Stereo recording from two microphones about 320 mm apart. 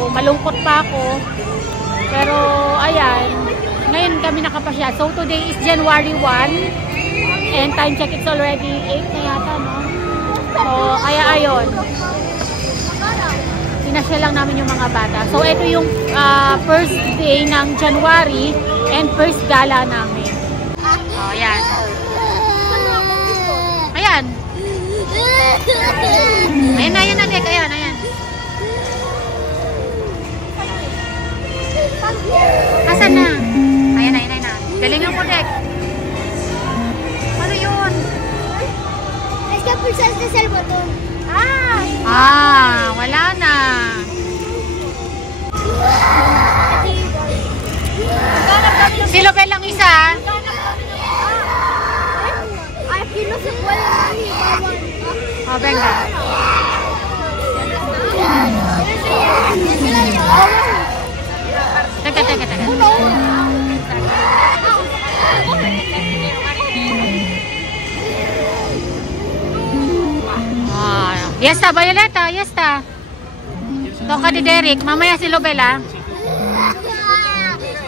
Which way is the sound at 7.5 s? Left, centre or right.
Centre.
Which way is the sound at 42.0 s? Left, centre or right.
Centre.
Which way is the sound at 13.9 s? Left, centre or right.
Centre.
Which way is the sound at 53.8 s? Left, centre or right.
Centre.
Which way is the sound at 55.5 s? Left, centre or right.
Centre.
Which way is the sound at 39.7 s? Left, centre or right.
Left.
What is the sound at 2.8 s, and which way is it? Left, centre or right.
Speech, centre.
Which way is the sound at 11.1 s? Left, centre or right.
Centre.